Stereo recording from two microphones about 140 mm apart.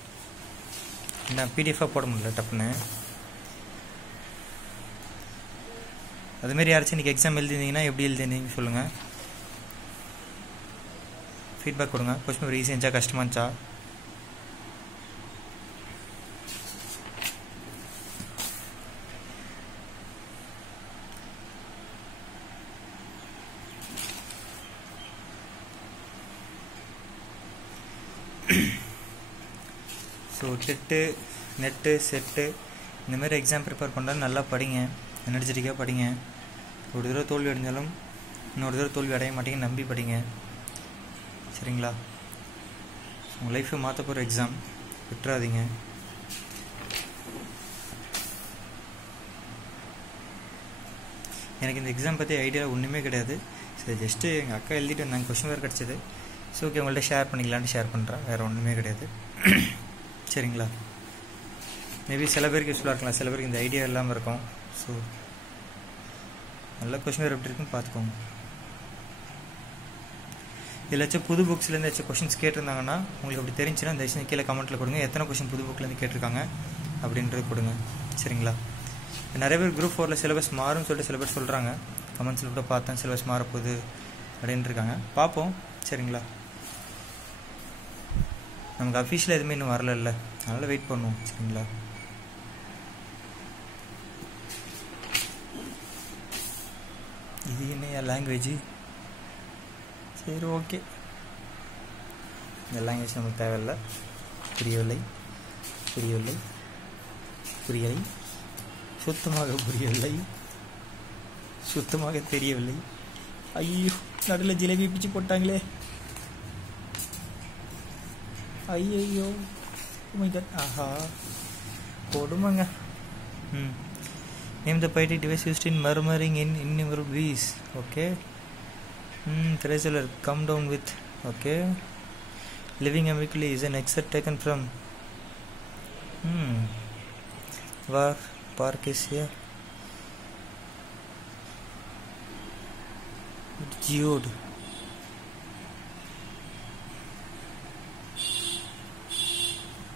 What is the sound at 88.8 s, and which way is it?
A man's voice, 5° left (ahead or behind).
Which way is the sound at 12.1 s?
5° left (ahead or behind).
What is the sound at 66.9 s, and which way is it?
Speech, 5° left (ahead or behind).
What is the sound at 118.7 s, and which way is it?
Speech, 30° left (ahead or behind).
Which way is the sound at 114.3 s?
35° left (ahead or behind).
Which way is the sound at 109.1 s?
30° left (ahead or behind).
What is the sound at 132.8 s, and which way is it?
Speech, 5° left (ahead or behind).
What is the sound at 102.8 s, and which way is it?
Speech, 20° left (ahead or behind).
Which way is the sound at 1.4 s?
10° left (ahead or behind).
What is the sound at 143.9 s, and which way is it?
Speech, centre (ahead or behind).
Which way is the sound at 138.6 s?
5° left (ahead or behind).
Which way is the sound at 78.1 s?
5° left (ahead or behind).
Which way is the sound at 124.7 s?
10° left (ahead or behind).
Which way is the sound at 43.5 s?
Centre (ahead or behind).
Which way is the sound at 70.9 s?
5° left (ahead or behind).